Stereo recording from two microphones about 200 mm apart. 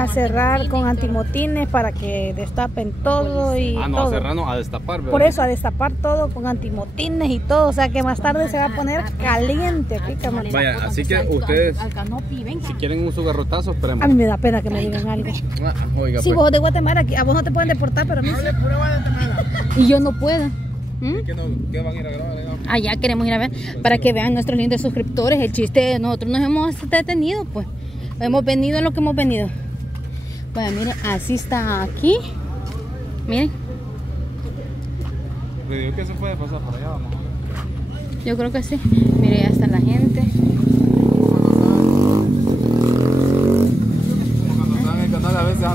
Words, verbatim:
A cerrar con antimotines para que destapen todo y Ah, no, todo. a cerrar no, a destapar, ¿verdad? Por eso, a destapar todo con antimotines y todo, o sea que más tarde se va a poner caliente aquí, camarada. Vaya, así que ustedes, si quieren un su garrotazo, esperemos. A mí me da pena que me digan algo. Ah, oiga, si pues. vos de Guatemala, aquí, a vos no te pueden deportar, pero a mí sí. Y yo no puedo. ¿Mm? ¿Qué, no, ¿Qué van a ir a grabar? ¿No? Allá queremos ir a ver, para que vean nuestros lindos suscriptores. El chiste, nosotros nos hemos detenido, pues. Hemos venido en lo que hemos venido. Vaya, miren, así está aquí. Miren. Le digo que se puede pasar por allá, vamos. Yo creo que sí. Miren, ya está la gente. Como cuando están en el canal a veces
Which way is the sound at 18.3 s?
80° left.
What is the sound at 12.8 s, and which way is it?
Speech, 25° right (ahead or behind).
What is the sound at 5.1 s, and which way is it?
Speech, 10° left (ahead or behind).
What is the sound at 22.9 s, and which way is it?
Speech, 5° left (ahead or behind).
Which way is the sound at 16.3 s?
20° left (ahead or behind).